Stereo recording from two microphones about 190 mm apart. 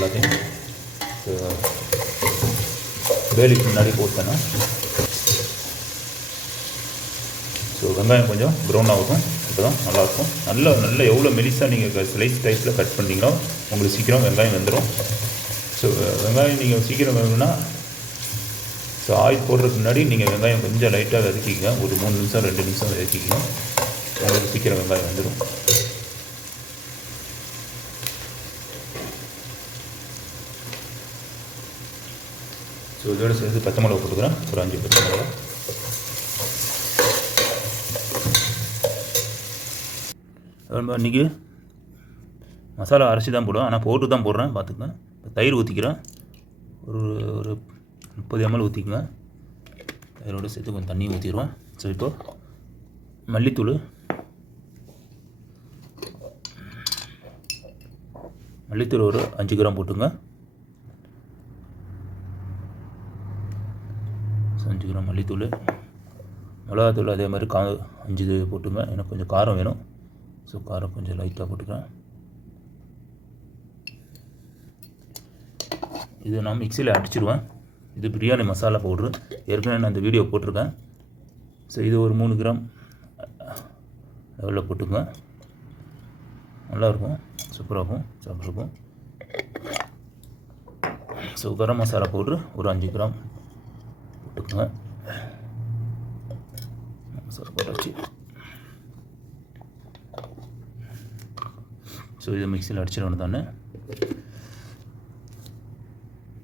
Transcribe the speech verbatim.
எல்லாத்தையும் வேலைக்கு முன்னாடி போட்டேன்னா ஸோ வெங்காயம் கொஞ்சம் ப்ரௌன் ஆகும், இப்போ தான் நல்லாயிருக்கும். நல்லா நல்லா எவ்வளோ மெலிசாக நீங்கள் ஸ்லைஸ் டைப்பில் கட் பண்ணிங்களோ உங்களுக்கு சீக்கிரம் வெங்காயம் வெந்துடும். ஸோ வெங்காயம் நீங்கள் சீக்கிரம் வேணும்னா ஸோ ஆயில் போடுறதுக்கு முன்னாடி நீங்கள் வெங்காயம் கொஞ்சம் லைட்டாக வதக்கிங்க, ஒரு மூணு நிமிஷம் ரெண்டு நிமிஷம் வதக்கிங்க, உங்களுக்கு சீக்கிரம் வெங்காயம் வந்துடும். ஸோ இதோட சேர்த்து பச்சை மிளகா போட்டுக்கிறேன், ஒரு அஞ்சு பச்சை மிளகா. இன்றைக்கி மசாலா அரைச்சி தான் போடுவேன், ஆனால் போட்டு தான் போடுறேன் பார்த்துக்கங்க. இப்போ தயிர் ஊற்றிக்கிறேன், ஒரு ஒரு முப்பது எம்எல் ஊற்றிக்குங்க. தயிரோடு சேர்த்து கொஞ்சம் தண்ணி ஊற்றிடுவேன். ஸோ இப்போது மல்லித்தூள் மல்லித்தூள் ஒரு அஞ்சு கிராம் போட்டுங்க. அஞ்சு கிராம் மல்லித்தூள். மிளகாத்தூள் அதே மாதிரி கா அஞ்சு இது போட்டுங்க, எனக்கு கொஞ்சம் காரம் வேணும். ஸோ காரம் கொஞ்சம் லைட்டாக போட்டுக்கிறேன். இது நான் மிக்சியில் அடிச்சிடுவேன். இது பிரியாணி மசாலா பவுட்ரு, ஏற்கனவே நான் இந்த வீடியோ போட்டிருக்கேன். ஸோ இது ஒரு மூணு கிராம் லெவலில் போட்டுங்க, நல்லாயிருக்கும், சூப்பராகும், சாப்பிட்ருக்கும். ஸோ கரம் மசாலா பவுட்ரு ஒரு அஞ்சு கிராம் போட்டுக்குங்க. மசாலா போட்டாச்சு. ஸோ இதை மிக்சியில் அடிச்சிடணும் தானே.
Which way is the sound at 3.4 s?
10° left (ahead or behind).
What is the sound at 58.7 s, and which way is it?
Speech, 10° right (ahead or behind).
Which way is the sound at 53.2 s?
10° right (ahead or behind).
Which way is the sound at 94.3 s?
20° right (ahead or behind).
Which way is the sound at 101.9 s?
5° right (ahead or behind).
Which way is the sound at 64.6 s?
5° right (ahead or behind).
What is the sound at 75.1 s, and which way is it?
Cutlery, 35° left (ahead or behind).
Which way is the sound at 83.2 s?
15° right (ahead or behind).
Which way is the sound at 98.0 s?
5° right (ahead or behind).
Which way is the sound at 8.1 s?
5° left (ahead or behind).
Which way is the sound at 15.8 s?
Centre (ahead or behind).